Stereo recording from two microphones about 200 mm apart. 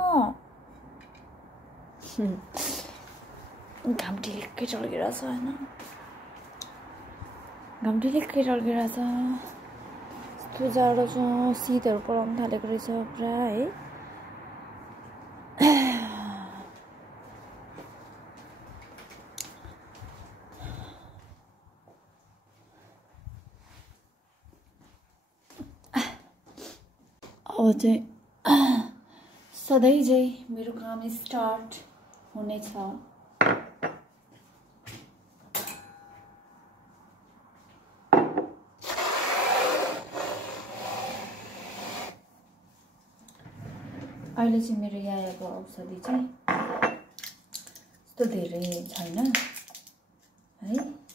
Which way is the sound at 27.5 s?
Centre (ahead or behind).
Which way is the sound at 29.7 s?
5° right (ahead or behind).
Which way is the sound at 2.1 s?
Centre (ahead or behind).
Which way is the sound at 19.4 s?
Centre (ahead or behind).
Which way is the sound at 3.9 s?
Centre (ahead or behind).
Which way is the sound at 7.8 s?
5° right (ahead or behind).